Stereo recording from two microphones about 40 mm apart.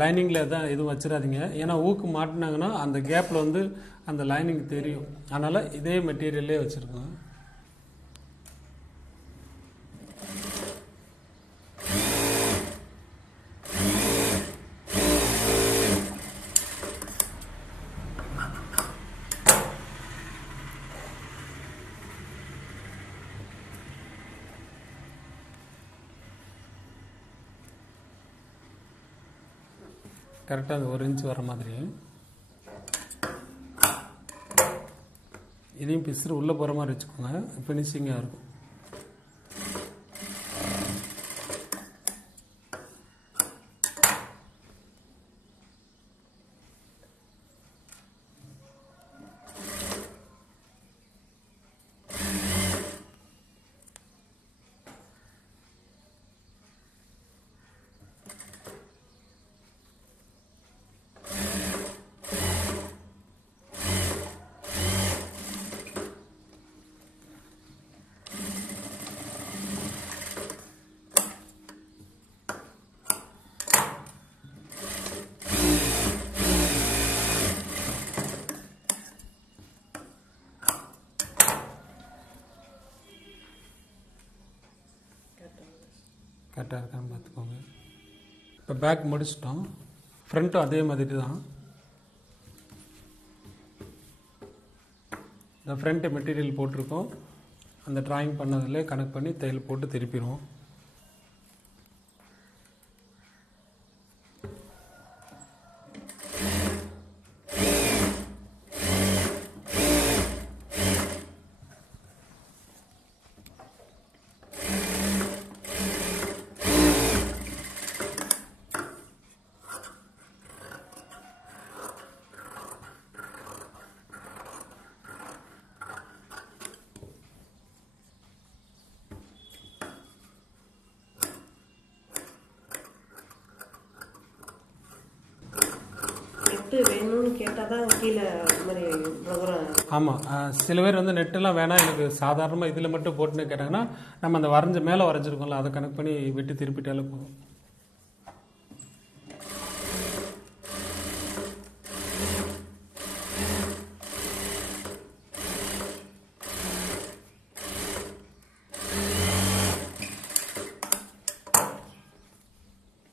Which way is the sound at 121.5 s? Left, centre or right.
Centre.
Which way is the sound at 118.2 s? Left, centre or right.
Right.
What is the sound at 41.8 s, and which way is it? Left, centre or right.
Tick-tock, right.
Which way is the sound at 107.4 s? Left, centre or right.
Right.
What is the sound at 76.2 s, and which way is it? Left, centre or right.
Sewing machine, right.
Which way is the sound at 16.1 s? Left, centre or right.
Right.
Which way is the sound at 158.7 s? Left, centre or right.
Right.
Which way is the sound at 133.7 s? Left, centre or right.
Right.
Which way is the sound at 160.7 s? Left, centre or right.
Right.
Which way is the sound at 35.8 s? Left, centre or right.
Left.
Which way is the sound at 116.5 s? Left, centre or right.
Right.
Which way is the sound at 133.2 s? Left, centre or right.
Right.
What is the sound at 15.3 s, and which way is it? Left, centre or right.
Vehicle, right.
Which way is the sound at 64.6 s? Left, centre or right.
Right.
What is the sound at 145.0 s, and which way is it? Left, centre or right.
A man's voice, left.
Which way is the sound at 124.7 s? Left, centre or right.
Centre.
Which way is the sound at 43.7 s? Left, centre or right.
Left.